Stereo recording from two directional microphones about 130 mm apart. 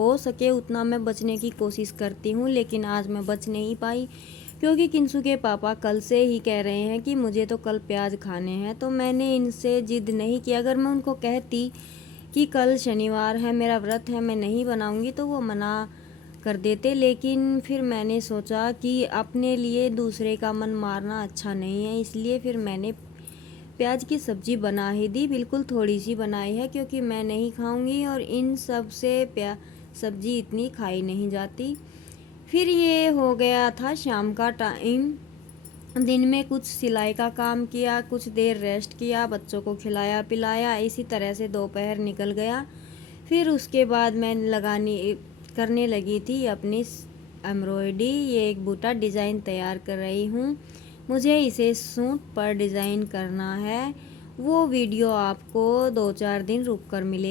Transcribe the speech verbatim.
हो सके उतना मैं बचने की कोशिश करती हूँ, लेकिन आज मैं बच नहीं पाई क्योंकि किंसू के पापा कल से ही कह रहे हैं कि मुझे तो कल प्याज खाने हैं। तो मैंने इनसे जिद नहीं की। अगर मैं उनको कहती कि कल शनिवार है, मेरा व्रत है, मैं नहीं बनाऊंगी, तो वो मना कर देते। लेकिन फिर मैंने सोचा कि अपने लिए दूसरे का मन मारना अच्छा नहीं है, इसलिए फिर मैंने प्याज की सब्ज़ी बना ही दी। बिल्कुल थोड़ी सी बनाई है क्योंकि मैं नहीं खाऊंगी और इन सब से प्या सब्ज़ी इतनी खाई नहीं जाती। फिर ये हो गया था शाम का टाइम। दिन में कुछ सिलाई का काम किया, कुछ देर रेस्ट किया, बच्चों को खिलाया पिलाया, इसी तरह से दोपहर निकल गया। फिर उसके बाद मैं लगानी करने लगी थी अपनी एम्ब्रॉयडरी। ये एक बूटा डिज़ाइन तैयार कर रही हूँ। मुझे इसे सूट पर डिज़ाइन करना है। वो वीडियो आपको दो चार दिन रुक कर मिलेगी।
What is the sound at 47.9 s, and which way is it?
A woman's voice, 20° left (ahead or behind).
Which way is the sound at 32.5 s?
25° left (ahead or behind).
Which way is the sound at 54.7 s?
20° left (ahead or behind).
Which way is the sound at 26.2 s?
30° left (ahead or behind).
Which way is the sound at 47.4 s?
35° left (ahead or behind).